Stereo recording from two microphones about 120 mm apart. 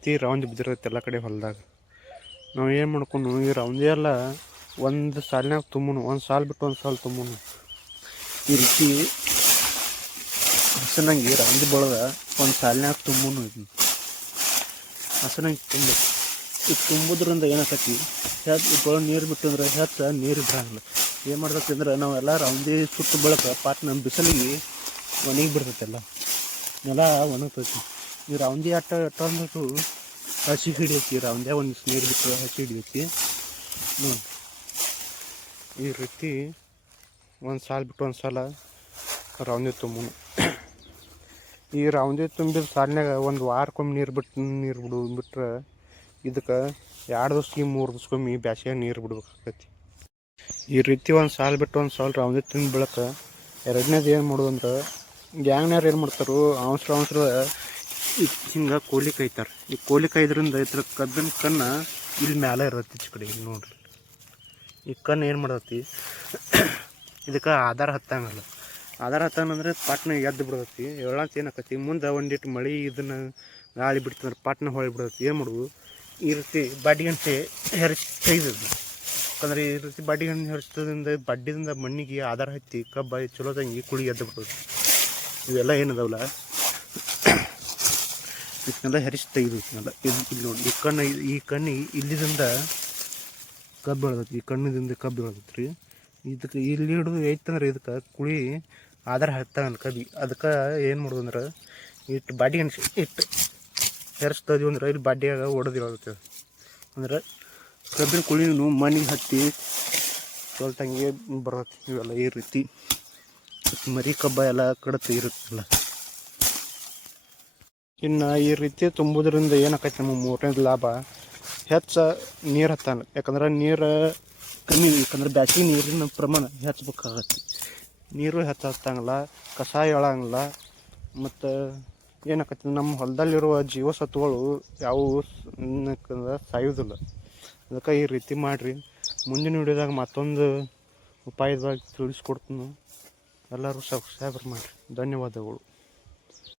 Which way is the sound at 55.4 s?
15° right (ahead or behind).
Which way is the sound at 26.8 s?
65° right (ahead or behind).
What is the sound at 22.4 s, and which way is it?
Speech, centre (ahead or behind).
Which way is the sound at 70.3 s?
Centre (ahead or behind).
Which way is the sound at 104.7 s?
5° right (ahead or behind).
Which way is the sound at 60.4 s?
15° right (ahead or behind).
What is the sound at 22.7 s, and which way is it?
Speech, 35° right (ahead or behind).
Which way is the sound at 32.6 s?
70° right (ahead or behind).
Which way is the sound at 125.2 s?
45° right (ahead or behind).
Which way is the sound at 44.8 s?
Centre (ahead or behind).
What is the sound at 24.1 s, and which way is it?
Speech, 45° right (ahead or behind).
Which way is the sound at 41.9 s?
5° right (ahead or behind).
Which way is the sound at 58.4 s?
15° right (ahead or behind).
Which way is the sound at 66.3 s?
10° right (ahead or behind).